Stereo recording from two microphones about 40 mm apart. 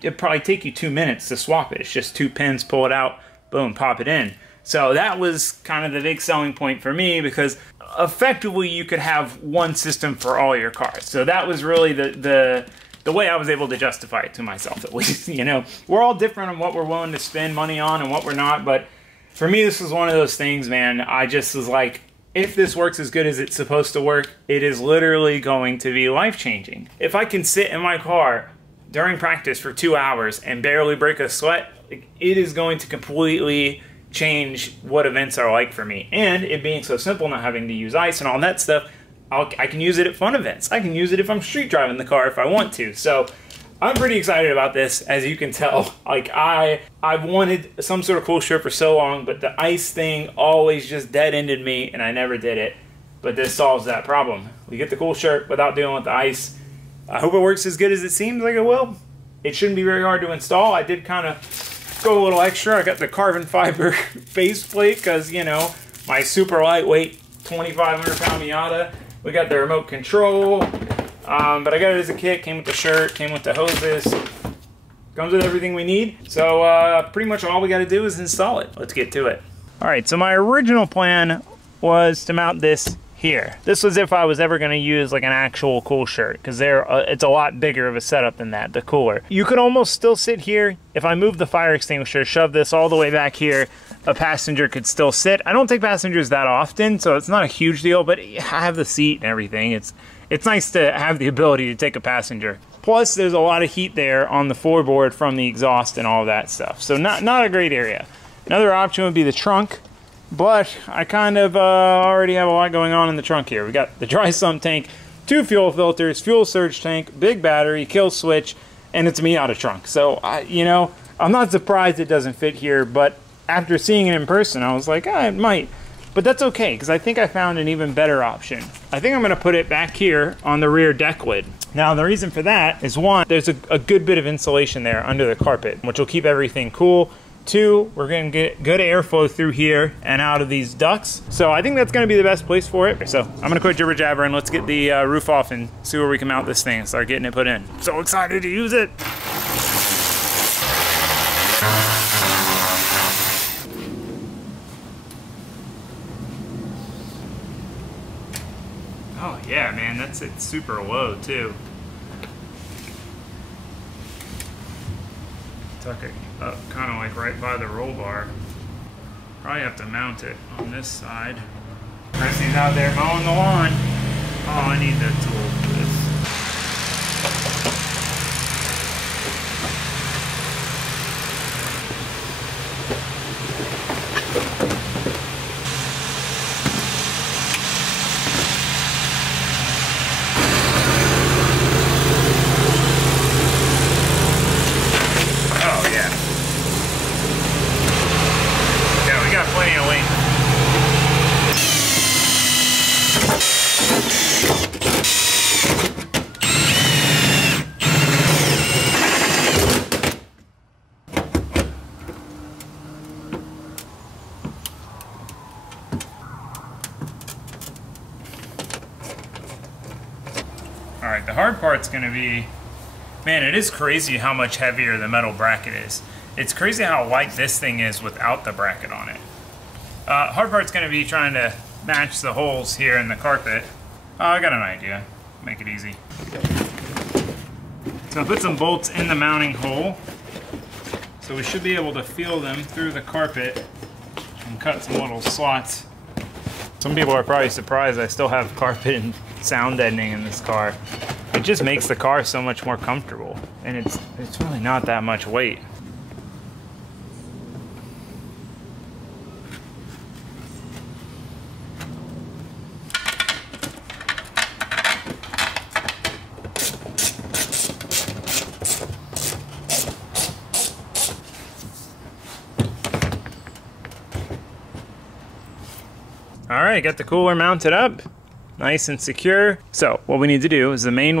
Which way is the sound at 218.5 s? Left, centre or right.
Centre.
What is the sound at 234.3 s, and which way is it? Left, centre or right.
Speech, centre.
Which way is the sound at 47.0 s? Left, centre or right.
Centre.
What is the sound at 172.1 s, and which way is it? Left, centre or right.
Vehicle, centre.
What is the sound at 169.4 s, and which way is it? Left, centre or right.
Speech, centre.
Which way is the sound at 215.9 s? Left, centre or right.
Centre.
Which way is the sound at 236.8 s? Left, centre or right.
Centre.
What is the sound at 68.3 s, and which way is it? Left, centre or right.
Speech, centre.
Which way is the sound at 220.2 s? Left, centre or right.
Centre.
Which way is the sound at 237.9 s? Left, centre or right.
Centre.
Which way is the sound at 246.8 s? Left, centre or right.
Right.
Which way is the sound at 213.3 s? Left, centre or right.
Centre.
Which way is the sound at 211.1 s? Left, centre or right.
Centre.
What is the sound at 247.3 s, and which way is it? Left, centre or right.
Speech, centre.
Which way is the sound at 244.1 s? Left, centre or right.
Centre.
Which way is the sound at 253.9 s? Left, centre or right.
Centre.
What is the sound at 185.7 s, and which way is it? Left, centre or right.
Vehicle, centre.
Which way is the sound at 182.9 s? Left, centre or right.
Centre.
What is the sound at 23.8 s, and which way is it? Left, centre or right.
Speech, centre.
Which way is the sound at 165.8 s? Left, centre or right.
Centre.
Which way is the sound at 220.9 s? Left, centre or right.
Centre.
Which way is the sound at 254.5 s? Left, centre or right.
Centre.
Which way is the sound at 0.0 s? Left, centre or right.
Centre.